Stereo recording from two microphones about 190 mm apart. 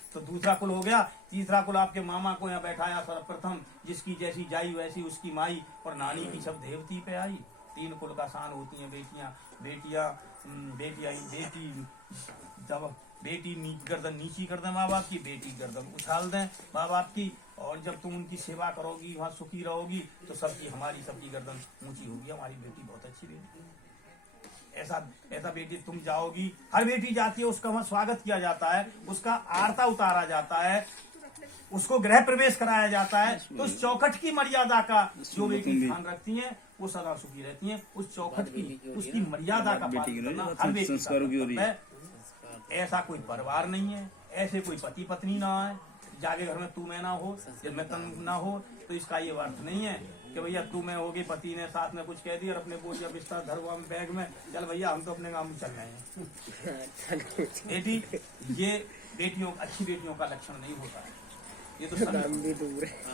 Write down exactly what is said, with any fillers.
तो दूसरा कुल हो गया। तीसरा कुल आपके मामा को यहाँ बैठाया सर्वप्रथम, जिसकी जैसी जाई वैसी उसकी माई, और नानी की सब देवती पे आई। तीन कुल का शान होती हैं बेटियां। बेटियां बेटियां बेटी जब बेटी नी, गर्दन नीची कर दें माँ बाप की, बेटी गर्दन उछाल दें माँ बाप की, और जब तुम उनकी सेवा करोगी, वहाँ सुखी रहोगी, तो सबकी हमारी सबकी गर्दन ऊंची होगी, हमारी बेटी बहुत अच्छी बेटी। ऐसा ऐसा बेटी तुम जाओगी, हर बेटी जाती है, उसका वहाँ स्वागत किया जाता है, उसका आरता उतारा जाता है, उसको गृह प्रवेश कराया जाता है। तो उस चौखट की मर्यादा का जो बेटी ध्यान रखती है वो सदा सुखी रहती है। उस चौखट की, उसकी मर्यादा का पालन करना हर बेटी का है। ऐसा कोई परिवार नहीं है, ऐसे कोई पति पत्नी ना है जाके घर में तू मैं ना हो, जब मैं तन ना हो, तो इसका ये अर्थ नहीं है कि भैया तू मैं होगी, पति ने साथ में कुछ कह दिया और अपने बोझ या बिस्तर धर हुआ बैग में, चल भैया हम तो अपने काम में चल रहे हैं। बेटी, ये बेटियों अच्छी बेटियों का लक्षण नहीं होता है, ये तो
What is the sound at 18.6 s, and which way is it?
A man's voice, 20° left (ahead or behind).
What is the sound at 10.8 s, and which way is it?
A man's voice, 20° left (ahead or behind).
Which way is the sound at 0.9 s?
15° left (ahead or behind).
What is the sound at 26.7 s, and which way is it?
A man's voice, 15° left (ahead or behind).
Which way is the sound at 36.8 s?
15° left (ahead or behind).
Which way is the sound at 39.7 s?
45° left (ahead or behind).